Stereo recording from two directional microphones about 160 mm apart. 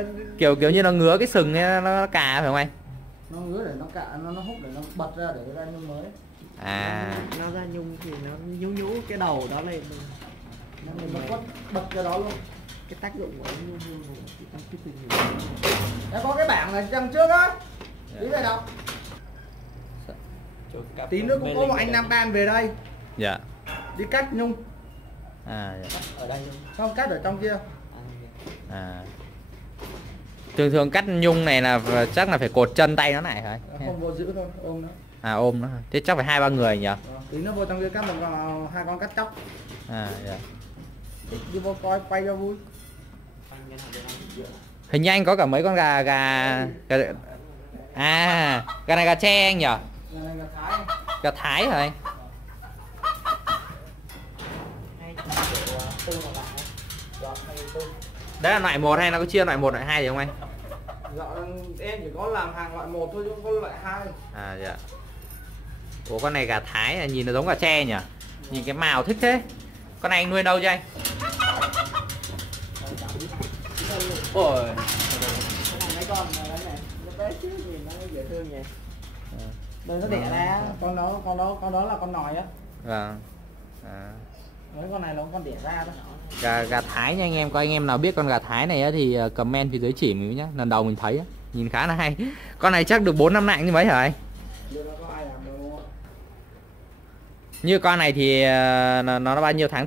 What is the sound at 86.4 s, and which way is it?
Speech, 15° right (ahead or behind).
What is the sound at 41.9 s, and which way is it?
Speech, 90° left.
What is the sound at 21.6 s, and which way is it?
Speech, 70° left (ahead or behind).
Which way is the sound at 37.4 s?
65° left (ahead or behind).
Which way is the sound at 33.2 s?
20° left (ahead or behind).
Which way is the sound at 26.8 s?
65° left (ahead or behind).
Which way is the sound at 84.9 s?
55° left (ahead or behind).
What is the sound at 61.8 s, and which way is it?
Speech, centre (ahead or behind).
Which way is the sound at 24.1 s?
70° left (ahead or behind).